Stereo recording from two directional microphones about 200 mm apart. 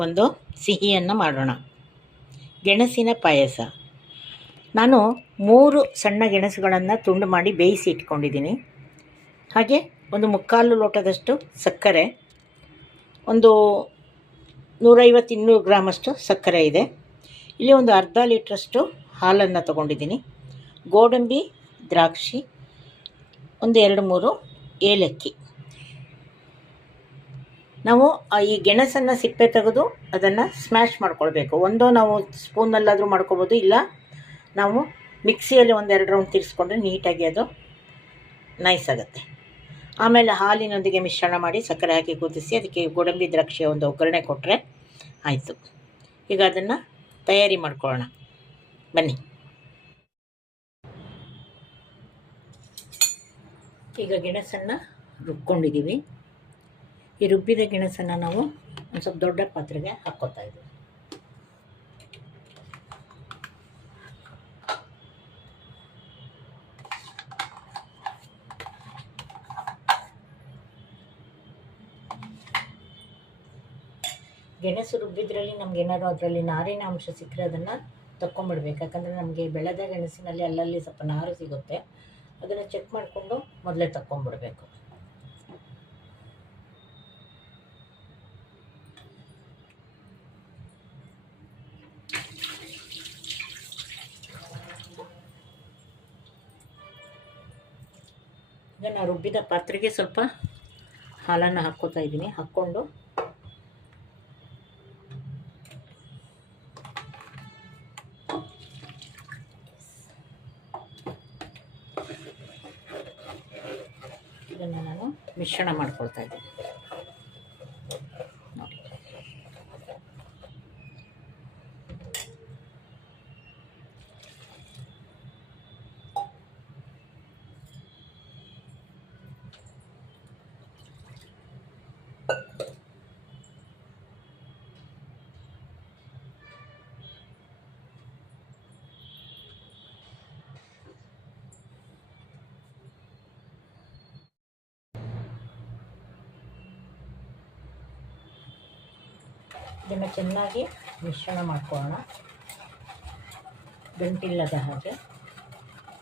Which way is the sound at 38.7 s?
5° left (ahead or behind).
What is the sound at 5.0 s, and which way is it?
Speech, 5° right (ahead or behind).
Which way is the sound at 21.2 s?
Centre (ahead or behind).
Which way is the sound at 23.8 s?
Centre (ahead or behind).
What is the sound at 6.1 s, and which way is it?
Speech, 5° right (ahead or behind).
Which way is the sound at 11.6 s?
30° left (ahead or behind).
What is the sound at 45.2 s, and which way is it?
Speech, centre (ahead or behind).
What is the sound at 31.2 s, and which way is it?
A woman's voice, 5° left (ahead or behind).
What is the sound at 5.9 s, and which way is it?
Speech, 15° right (ahead or behind).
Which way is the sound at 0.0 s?
5° right (ahead or behind).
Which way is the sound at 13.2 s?
5° left (ahead or behind).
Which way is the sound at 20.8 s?
Centre (ahead or behind).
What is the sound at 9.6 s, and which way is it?
Speech, 10° right (ahead or behind).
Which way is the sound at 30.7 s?
15° right (ahead or behind).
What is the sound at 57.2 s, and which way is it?
A woman's voice, 45° left (ahead or behind).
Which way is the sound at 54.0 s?
45° left (ahead or behind).